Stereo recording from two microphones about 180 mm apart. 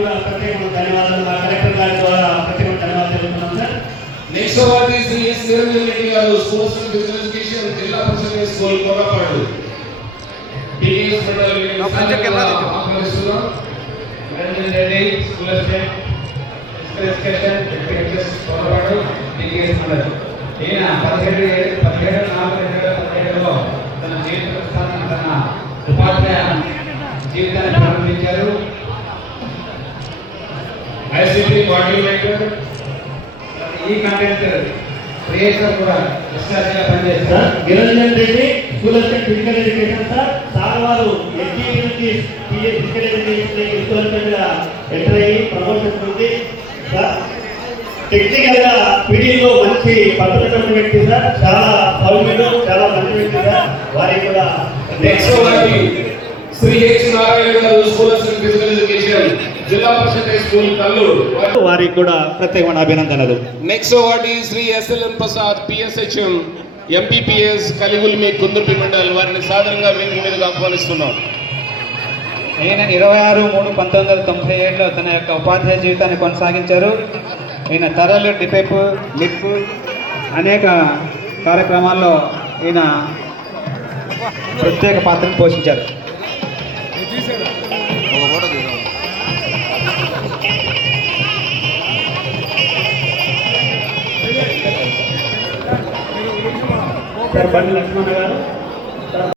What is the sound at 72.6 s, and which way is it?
A man's voice, 25° right (ahead or behind).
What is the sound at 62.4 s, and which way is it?
A man's voice, 10° right (ahead or behind).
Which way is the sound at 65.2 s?
25° right (ahead or behind).